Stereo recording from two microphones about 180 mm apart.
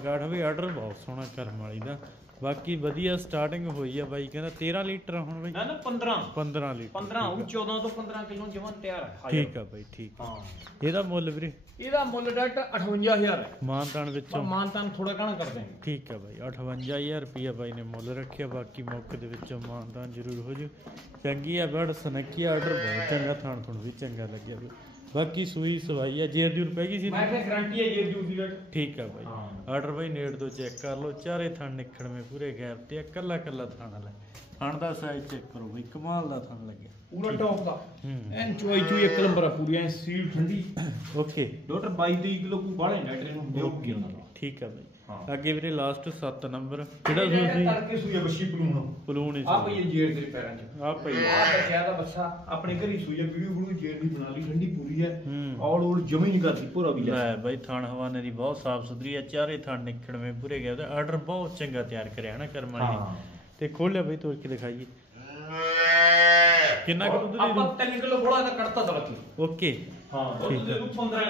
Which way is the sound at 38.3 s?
65° left (ahead or behind).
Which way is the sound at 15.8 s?
15° right (ahead or behind).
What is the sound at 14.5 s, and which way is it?
Speech, 20° left (ahead or behind).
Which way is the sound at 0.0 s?
10° right (ahead or behind).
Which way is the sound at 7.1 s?
5° left (ahead or behind).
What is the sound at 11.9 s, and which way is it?
A man's voice, 15° left (ahead or behind).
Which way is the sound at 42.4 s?
25° right (ahead or behind).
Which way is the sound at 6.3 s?
10° right (ahead or behind).